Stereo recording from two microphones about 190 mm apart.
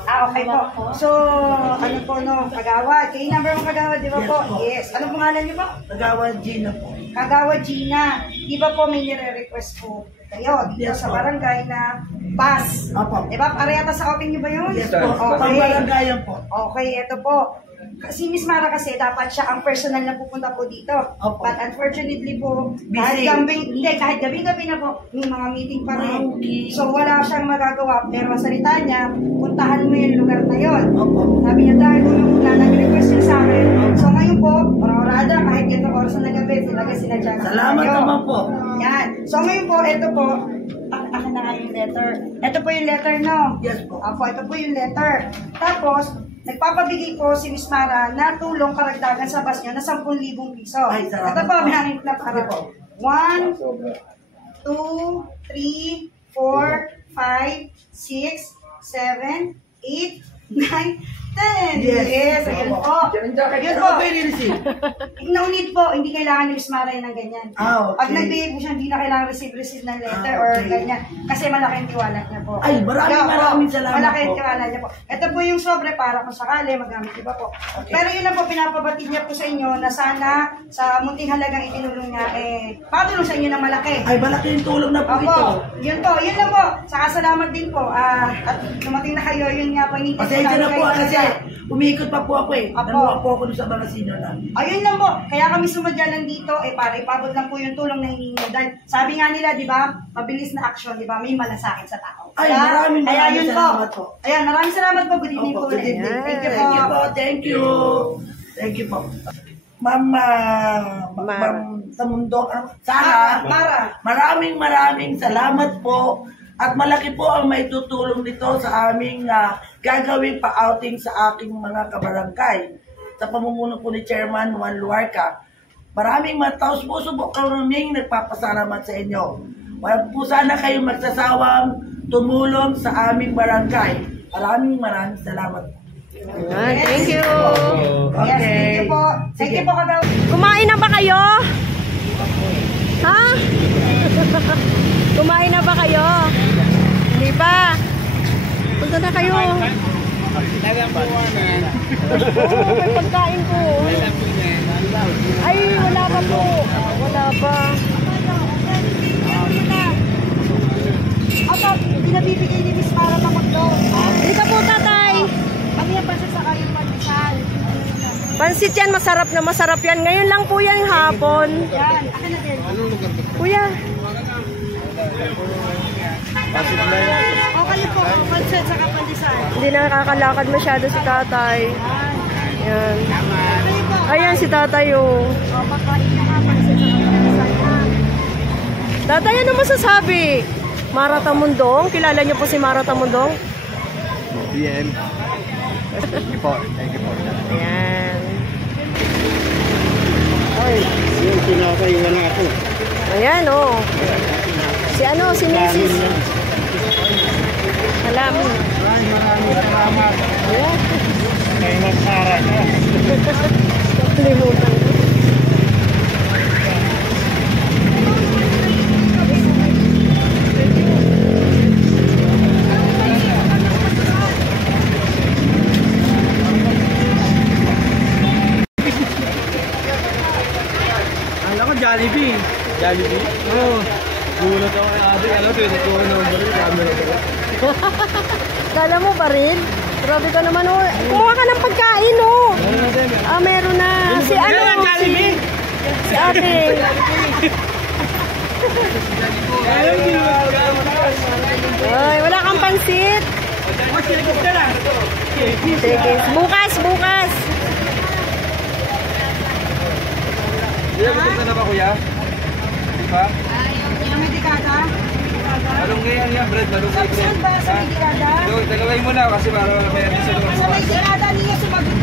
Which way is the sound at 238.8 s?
15° left (ahead or behind).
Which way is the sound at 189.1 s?
10° left (ahead or behind).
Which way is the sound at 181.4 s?
5° right (ahead or behind).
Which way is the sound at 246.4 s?
10° left (ahead or behind).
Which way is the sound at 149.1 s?
5° left (ahead or behind).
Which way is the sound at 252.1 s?
10° left (ahead or behind).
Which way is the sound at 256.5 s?
Centre (ahead or behind).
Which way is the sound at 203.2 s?
10° left (ahead or behind).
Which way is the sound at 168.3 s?
5° right (ahead or behind).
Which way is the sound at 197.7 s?
10° left (ahead or behind).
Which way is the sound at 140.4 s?
Centre (ahead or behind).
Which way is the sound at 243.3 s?
15° left (ahead or behind).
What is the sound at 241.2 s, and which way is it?
Speech, 10° left (ahead or behind).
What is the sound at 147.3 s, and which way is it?
Vehicle, 5° left (ahead or behind).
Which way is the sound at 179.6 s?
15° right (ahead or behind).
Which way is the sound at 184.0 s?
10° right (ahead or behind).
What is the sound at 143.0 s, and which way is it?
Vehicle, 20° right (ahead or behind).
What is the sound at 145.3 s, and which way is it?
Vehicle, 30° right (ahead or behind).